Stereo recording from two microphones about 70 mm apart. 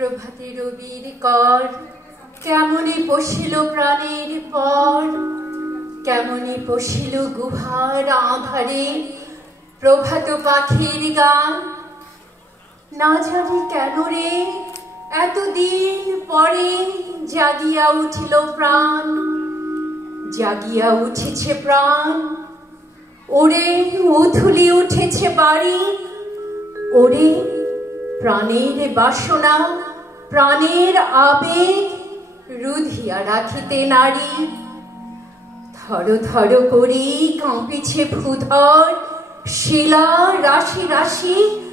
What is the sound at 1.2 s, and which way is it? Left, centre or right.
A woman's voice, right.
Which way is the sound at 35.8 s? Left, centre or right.
Right.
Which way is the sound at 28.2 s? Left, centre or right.
Right.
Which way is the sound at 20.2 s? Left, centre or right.
Right.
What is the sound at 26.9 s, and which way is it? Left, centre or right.
Music, right.